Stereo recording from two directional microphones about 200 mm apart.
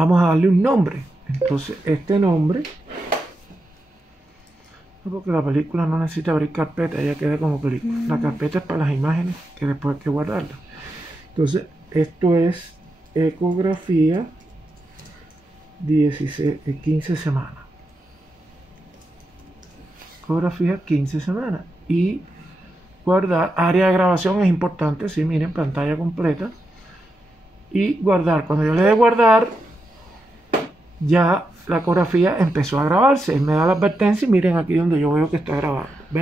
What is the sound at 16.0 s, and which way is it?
Speech, 25° right (ahead or behind).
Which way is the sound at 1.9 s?
15° right (ahead or behind).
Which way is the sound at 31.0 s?
5° right (ahead or behind).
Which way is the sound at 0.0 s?
Centre (ahead or behind).